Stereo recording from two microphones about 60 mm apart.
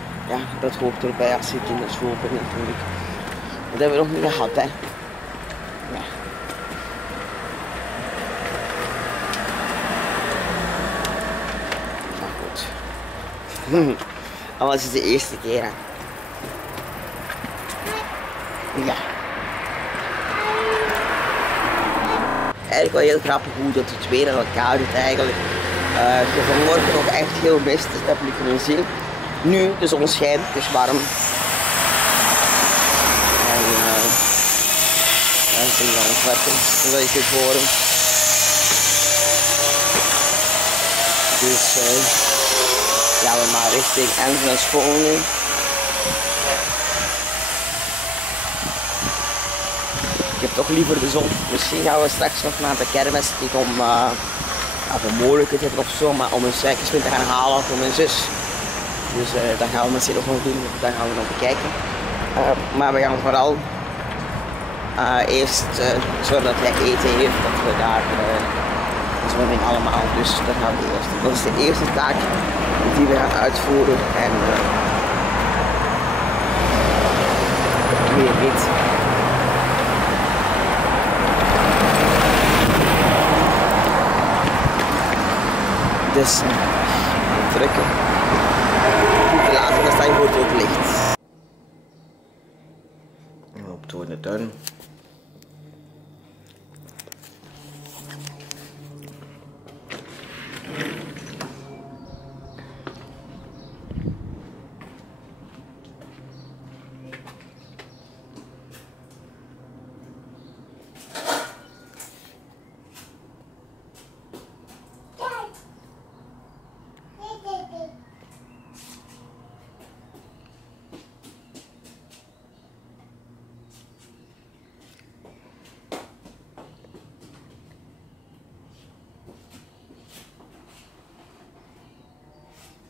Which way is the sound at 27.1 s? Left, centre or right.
Centre.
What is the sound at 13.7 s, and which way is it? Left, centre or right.
Speech, centre.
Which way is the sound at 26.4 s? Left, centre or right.
Right.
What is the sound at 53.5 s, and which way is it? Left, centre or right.
Speech, right.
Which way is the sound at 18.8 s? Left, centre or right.
Centre.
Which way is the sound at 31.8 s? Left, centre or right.
Left.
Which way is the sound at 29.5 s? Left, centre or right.
Centre.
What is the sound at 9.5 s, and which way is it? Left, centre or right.
Vehicle, right.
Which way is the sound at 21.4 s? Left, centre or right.
Right.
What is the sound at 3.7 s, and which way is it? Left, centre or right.
Speech, centre.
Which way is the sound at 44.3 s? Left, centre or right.
Centre.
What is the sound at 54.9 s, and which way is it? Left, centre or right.
Speech, right.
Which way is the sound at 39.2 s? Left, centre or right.
Centre.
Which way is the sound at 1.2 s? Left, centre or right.
Centre.